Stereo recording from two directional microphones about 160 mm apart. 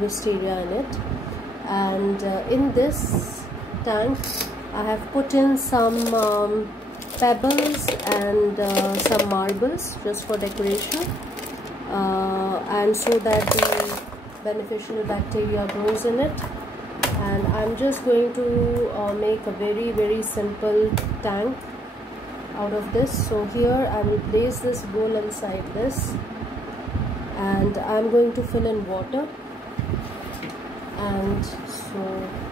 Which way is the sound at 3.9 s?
20° left (ahead or behind).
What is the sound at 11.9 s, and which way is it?
Speech, 20° left (ahead or behind).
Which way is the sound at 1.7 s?
20° left (ahead or behind).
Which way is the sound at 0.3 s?
20° right (ahead or behind).